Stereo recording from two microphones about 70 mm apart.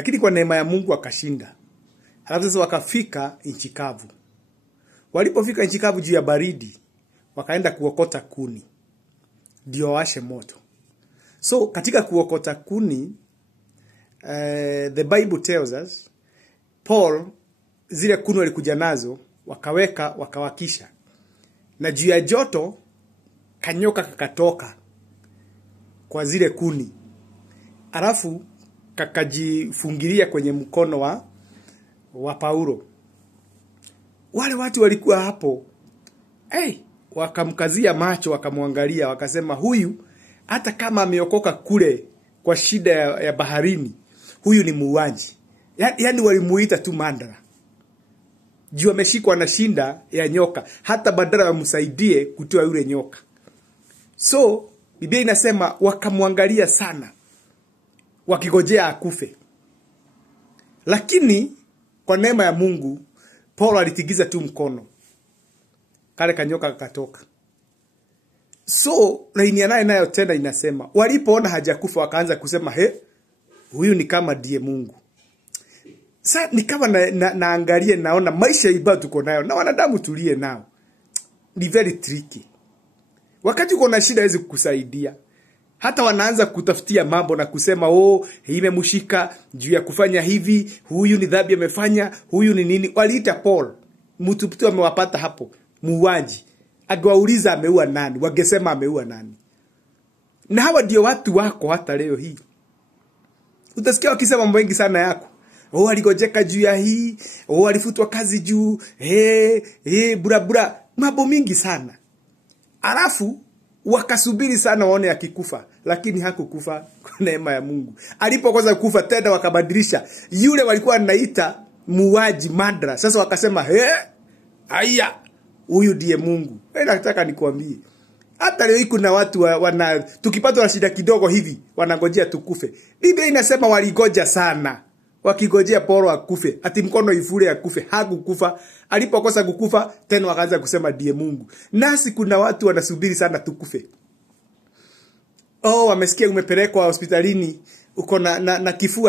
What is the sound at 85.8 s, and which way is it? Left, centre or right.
Speech, left.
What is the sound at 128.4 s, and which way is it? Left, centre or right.
A man's voice, left.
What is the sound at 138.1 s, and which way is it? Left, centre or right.
Speech, left.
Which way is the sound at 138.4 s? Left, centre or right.
Left.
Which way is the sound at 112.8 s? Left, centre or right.
Left.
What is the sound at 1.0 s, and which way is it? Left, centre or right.
Speech, left.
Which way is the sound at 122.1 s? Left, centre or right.
Left.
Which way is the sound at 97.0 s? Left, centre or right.
Left.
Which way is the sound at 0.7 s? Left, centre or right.
Left.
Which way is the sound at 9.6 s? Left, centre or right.
Left.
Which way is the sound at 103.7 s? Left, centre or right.
Left.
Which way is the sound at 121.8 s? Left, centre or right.
Left.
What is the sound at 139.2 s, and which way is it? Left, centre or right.
A man's voice, left.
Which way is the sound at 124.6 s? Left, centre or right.
Centre.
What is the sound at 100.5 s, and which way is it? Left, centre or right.
Speech, left.